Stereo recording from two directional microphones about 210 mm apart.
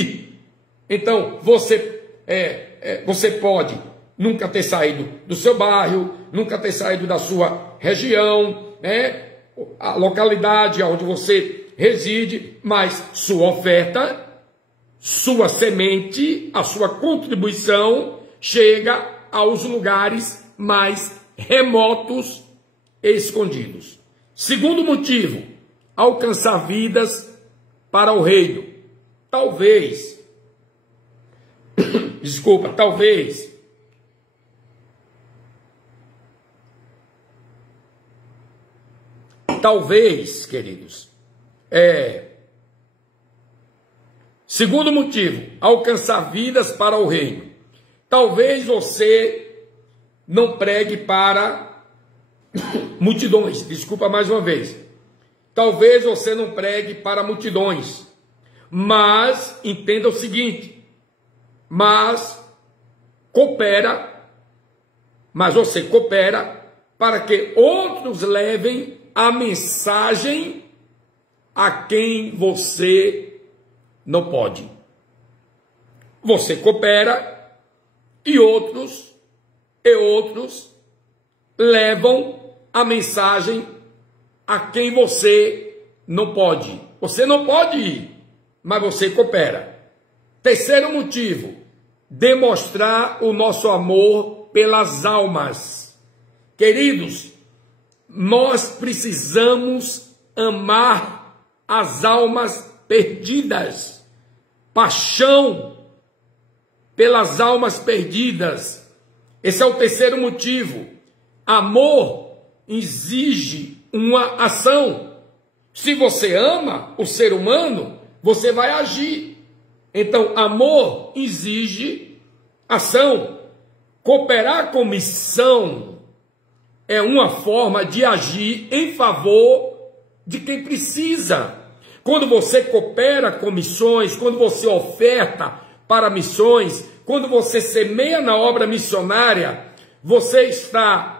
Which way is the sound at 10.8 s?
Centre (ahead or behind).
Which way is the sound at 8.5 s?
5° left (ahead or behind).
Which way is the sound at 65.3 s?
5° left (ahead or behind).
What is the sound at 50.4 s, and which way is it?
Speech, centre (ahead or behind).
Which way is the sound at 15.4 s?
5° left (ahead or behind).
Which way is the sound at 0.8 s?
5° left (ahead or behind).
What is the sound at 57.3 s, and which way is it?
Speech, 10° left (ahead or behind).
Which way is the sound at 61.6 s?
5° left (ahead or behind).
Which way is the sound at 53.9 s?
5° left (ahead or behind).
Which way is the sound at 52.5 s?
Centre (ahead or behind).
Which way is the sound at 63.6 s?
5° left (ahead or behind).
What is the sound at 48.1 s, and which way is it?
Speech, 10° left (ahead or behind).